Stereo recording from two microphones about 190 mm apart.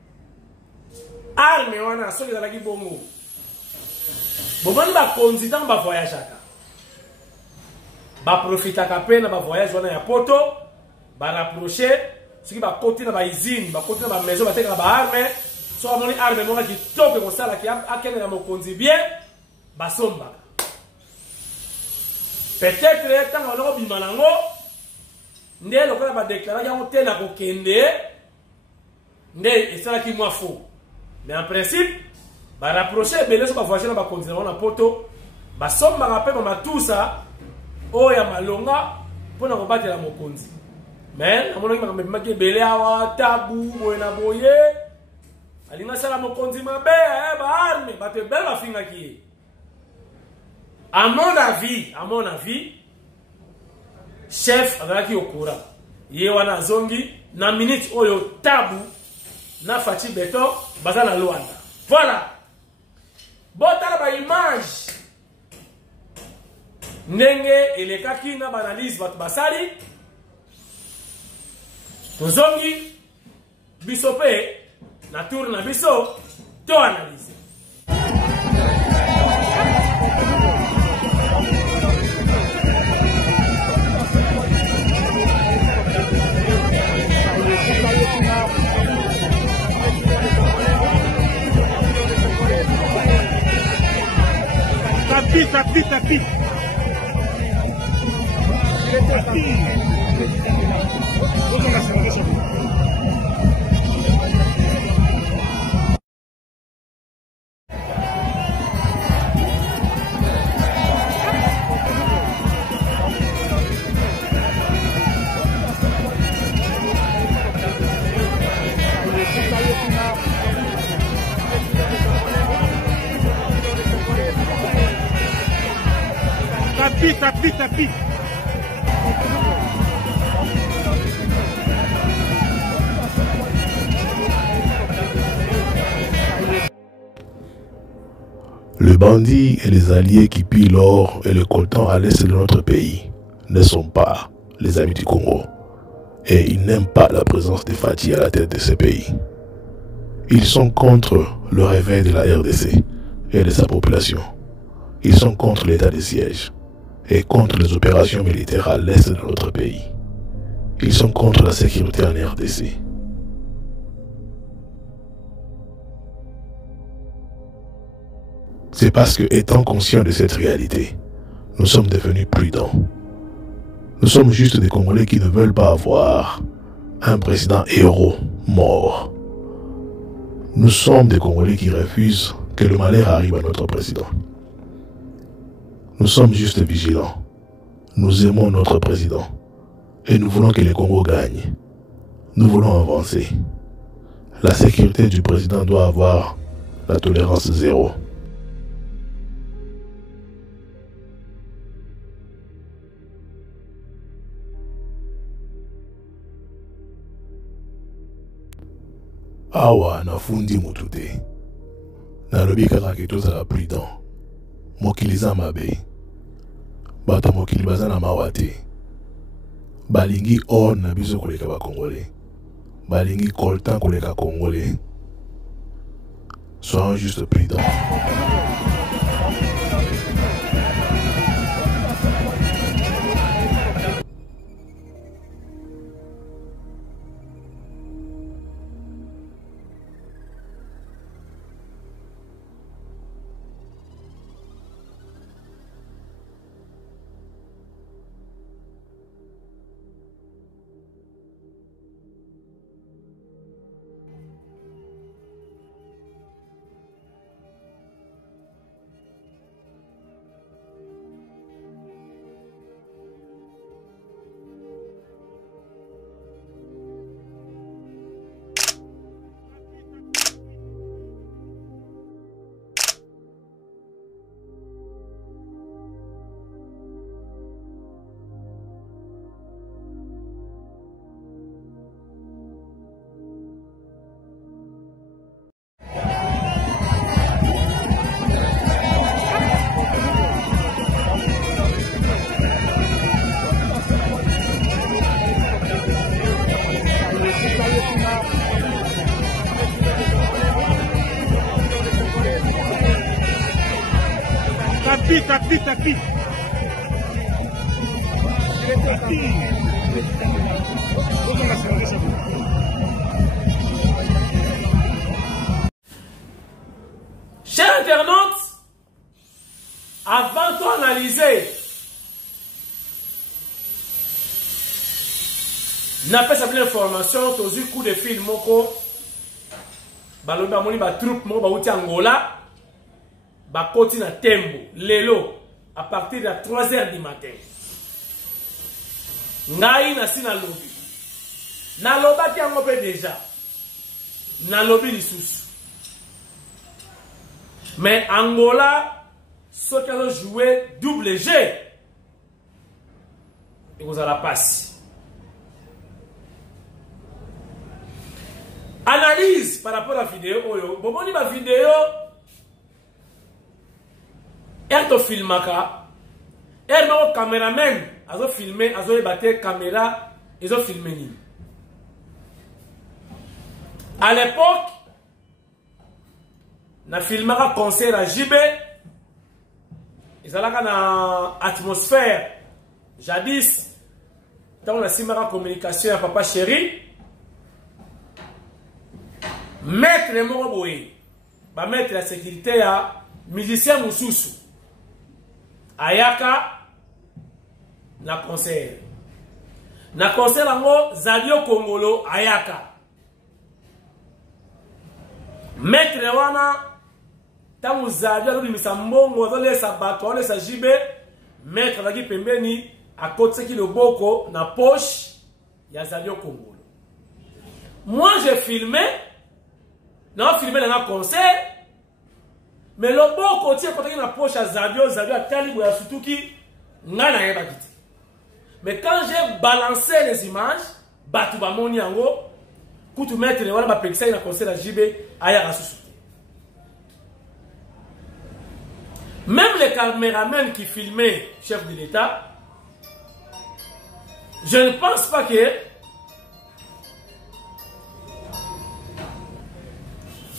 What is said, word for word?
Arme wana soki ezalaki bongo. Bomani ba konzitant ba voyage aka. Ba profitaka pe na ba voyage wana ya poto, ba rapprocher, soki ba koti na ba usine, ba koti na ba maison ba teka ba arme, so amoni arme moko ki toke ko sala ki akene na mokonzi bien, ba somba. Peut-être tant on bima nango, nde lokola ba déclarer yango te na ko kende, nde esala ki moi faux. Mais en principe, ba rapprocher belé so ba voyage na ba kontinent na poto, ba somba rappel ba matusa o ya malonga pona ko batela mokonzi. Mais amona ki makambe maki belé awa tabu boyena boye. Alinga sala mokonzi mabe eh ba arme ba te bela finga ki. À mon avis, à mon avis, chef azaki okura. Ye wana zongi na minute oyo tabu na Fati Beton bazala Luanda. Voilà. Botala ba image. Nenge elekaki na banalise bat basali. Tozongi bisope na tour na biso to analyse. Tapis, tapis, tapis. Tapis. Tapis, tapis, tapis. Le bandit et les alliés qui pillent l'or et le coltan à l'est de notre pays ne sont pas les amis du Congo. Et ils n'aiment pas la présence de Fati à la tête de ce pays. Ils sont contre le réveil de la R D C et de sa population. Ils sont contre l'état de siège et contre les opérations militaires à l'est de notre pays. Ils sont contre la sécurité en R D C. C'est parce que, étant conscients de cette réalité, nous sommes devenus prudents. Nous sommes juste des Congolais qui ne veulent pas avoir un président héros mort. Nous sommes des Congolais qui refusent que le malheur arrive à notre président. Nous sommes juste vigilants. Nous aimons notre président. Et nous voulons que le Congo gagne. Nous voulons avancer. La sécurité du président doit avoir la tolérance zéro. Awa na fundi mutute. Na lobi kaka ke tozala prudent. Mokili za mabe. Bata mokili baza na mawate. Balingi or na biso koleka ba Congolais. Balingi coltan koleka Congolais. Soyons juste prudents. Tapi, tapi, tapi. Tapi. Chers internautes, avant d'analyser, n'a pas sa information, tu as eu coup de fil, moko, balobi amoni ba troupe mo ba uti Angola. Bakoti na tembo, lelo, à partir de trois heures du matin. Ngai na si na lobi. Na loba ki ango pe déjà. Na lobi lisusu. Mais Angola, ceux qui ont joué double G, et vous allez la passe. Analyse par rapport à la vidéo. Bon, bon, ma vidéo. Erto filmaka, erno cameraman, azo filmer, azo ebate caméra, azo filmer ni. À l'époque, na filmaka concert à J B, izalaka na atmosphère. Jadis, dans la simara communication à papa chéri, maître Moroboé, ba maître la sécurité à musicien Moussousou. Ayaka na concert na concert ango Zadio Kongolo ayaka maître wana tamu Zadio alo limisa mbongo azole sabato ole sa J B maître laki pembeni akotse ki loboko na poche ya Zadio Kongolo. Moi j'ai filmé na filmé dans un concert. Mais le bon côté, quand il y a une poche à Zadio, Zadio a tellement de surtout qui n'a rien à quitter. Mais quand j'ai balancé les images, Batu Bamoni en haut, quand tu mets les voilà, ma pexay na conseil à J B, ailleurs à sous-souter. Même les caméramans qui filmaient chef de l'État, je ne pense pas que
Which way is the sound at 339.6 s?
10° left (ahead or behind).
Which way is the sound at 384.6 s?
10° left (ahead or behind).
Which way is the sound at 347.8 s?
10° left (ahead or behind).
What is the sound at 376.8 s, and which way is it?
A man's voice, 10° left (ahead or behind).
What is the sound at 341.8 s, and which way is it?
A man's voice, 10° left (ahead or behind).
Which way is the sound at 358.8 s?
5° left (ahead or behind).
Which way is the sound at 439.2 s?
10° left (ahead or behind).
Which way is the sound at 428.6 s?
10° left (ahead or behind).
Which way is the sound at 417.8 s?
10° left (ahead or behind).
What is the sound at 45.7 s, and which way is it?
A man's voice, 10° left (ahead or behind).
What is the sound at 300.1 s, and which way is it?
Music, 50° right (ahead or behind).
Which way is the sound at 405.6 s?
10° left (ahead or behind).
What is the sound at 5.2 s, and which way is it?
A man's voice, 5° left (ahead or behind).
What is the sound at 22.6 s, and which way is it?
A man's voice, 15° left (ahead or behind).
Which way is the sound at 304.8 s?
15° right (ahead or behind).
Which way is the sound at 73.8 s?
10° left (ahead or behind).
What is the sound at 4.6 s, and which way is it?
Speech, 20° left (ahead or behind).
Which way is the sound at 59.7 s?
15° left (ahead or behind).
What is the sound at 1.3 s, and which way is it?
A woman's voice, 10° left (ahead or behind).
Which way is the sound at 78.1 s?
50° right (ahead or behind).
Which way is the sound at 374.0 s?
10° left (ahead or behind).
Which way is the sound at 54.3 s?
10° left (ahead or behind).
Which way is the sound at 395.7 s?
10° left (ahead or behind).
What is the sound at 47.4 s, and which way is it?
Speech, 10° left (ahead or behind).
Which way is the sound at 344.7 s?
10° left (ahead or behind).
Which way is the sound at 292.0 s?
50° right (ahead or behind).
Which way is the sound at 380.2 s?
10° left (ahead or behind).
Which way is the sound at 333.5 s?
10° left (ahead or behind).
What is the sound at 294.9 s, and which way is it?
Music, 50° right (ahead or behind).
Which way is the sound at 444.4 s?
10° left (ahead or behind).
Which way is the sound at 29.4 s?
15° left (ahead or behind).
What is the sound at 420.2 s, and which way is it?
Speech, 10° left (ahead or behind).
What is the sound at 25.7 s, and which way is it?
A man's voice, 10° left (ahead or behind).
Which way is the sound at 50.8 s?
10° left (ahead or behind).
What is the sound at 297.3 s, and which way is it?
Music, 50° right (ahead or behind).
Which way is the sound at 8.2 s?
10° left (ahead or behind).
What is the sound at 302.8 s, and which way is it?
Music, 50° right (ahead or behind).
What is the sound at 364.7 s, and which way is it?
A man's voice, 10° left (ahead or behind).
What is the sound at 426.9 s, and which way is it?
Speech, 10° left (ahead or behind).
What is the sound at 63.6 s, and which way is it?
A man's voice, 10° left (ahead or behind).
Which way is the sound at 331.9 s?
10° left (ahead or behind).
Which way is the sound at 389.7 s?
10° left (ahead or behind).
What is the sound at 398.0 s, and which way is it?
A man's voice, 10° left (ahead or behind).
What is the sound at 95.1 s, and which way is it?
Speech, 15° right (ahead or behind).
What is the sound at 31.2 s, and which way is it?
A man's voice, 15° left (ahead or behind).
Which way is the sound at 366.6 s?
10° left (ahead or behind).